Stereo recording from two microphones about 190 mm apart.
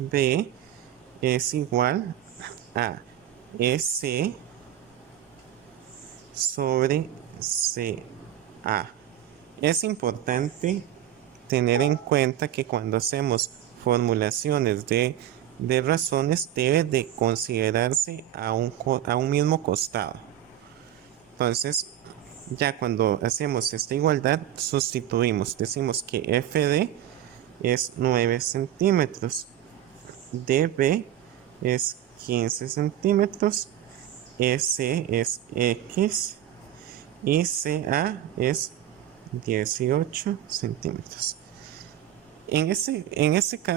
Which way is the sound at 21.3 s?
55° right (ahead or behind).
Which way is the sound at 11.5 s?
55° right (ahead or behind).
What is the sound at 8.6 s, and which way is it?
Speech, 50° right (ahead or behind).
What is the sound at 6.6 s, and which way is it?
Speech, 50° right (ahead or behind).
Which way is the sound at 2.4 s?
55° right (ahead or behind).